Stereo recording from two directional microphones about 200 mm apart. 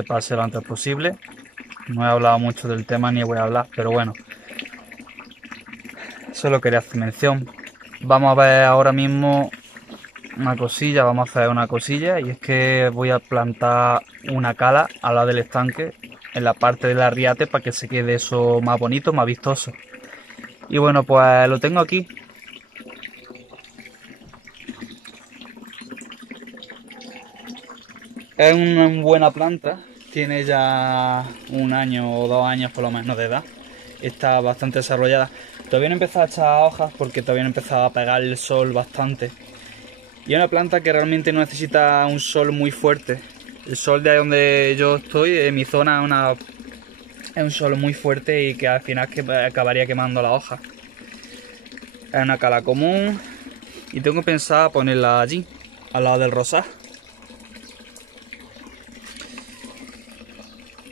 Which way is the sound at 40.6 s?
35° right (ahead or behind).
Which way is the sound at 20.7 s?
10° right (ahead or behind).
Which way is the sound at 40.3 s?
35° right (ahead or behind).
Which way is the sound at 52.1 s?
45° right (ahead or behind).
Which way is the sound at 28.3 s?
35° right (ahead or behind).